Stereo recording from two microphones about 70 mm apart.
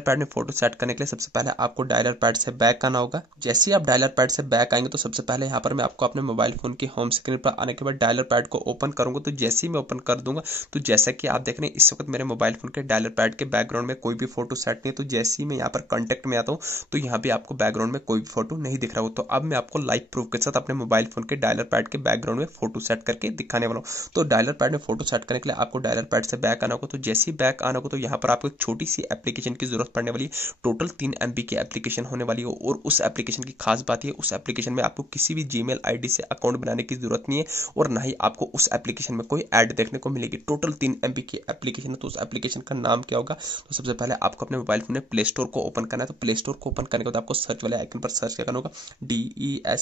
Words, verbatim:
Pad में photo set करने के लिए सबसे पहले आपको डायलर पैड से बैक आना होगा। जैसे ही आप डायलर पैड से बैक आएंगे तो सबसे पहले यहाँ पर मैं आपको अपने मोबाइल फोन की होम स्क्रीन पर आने के बाद डायलर पैड को ओपन करूंगा। तो जैसे ही मैं ओपन कर दूंगा तो जैसा कि आप देख रहे हैं इस वक्त मेरे मोबाइल फोन के डायलर पैड के बैकग्राउंड में कोई भी फोटो सेट नहीं है। तो जैसे ही मैं यहाँ पर कॉन्टेक्ट में आता हूँ तो यहाँ पे आपको बैकग्राउंड में कोई भी फोटो नहीं दिख रहा हो। तो अब मैं आपको लाइव प्रूफ के साथ अपने मोबाइल फोन के डायलर पैड के बैकग्राउंड में फोटो सेट करके दिखाने वाला हूँ। तो डायलर पैड में फोटो सेट करने के लिए आपको डायलर पैड से बैक आना होगा। तो जैसे ही बैक आना होगा तो यहाँ पर आपको एक छोटी सी एप्लीकेशन की जरूरत पड़ने वाली है। टोटल तीन एमबी की एप्लीकेशन होने वाली है और उस एप्लीकेशन की खास बात है उस एप्लीकेशन में आपको किसी भी जीमेल आईडी से अकाउंट बनाने की जरूरत नहीं है और ना ही आपको उस एप्लीकेशन में कोई ऐड देखने को मिलेगी। टोटल तीन एमबी की एप्लीकेशन है। तो उस एप्लीकेशन का नाम क्या होगा? तो सबसे पहले आपको अपने मोबाइल फोन में प्ले स्टोर को ओपन करना है। तो प्ले स्टोर को ओपन करने के बाद आपको सर्च वाले आइकन पर सर्च करना होगा डी ई एस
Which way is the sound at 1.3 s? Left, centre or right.
Right.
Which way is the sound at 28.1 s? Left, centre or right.
Right.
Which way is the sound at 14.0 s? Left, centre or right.
Right.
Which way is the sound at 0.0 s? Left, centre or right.
Right.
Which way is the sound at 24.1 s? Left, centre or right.
Right.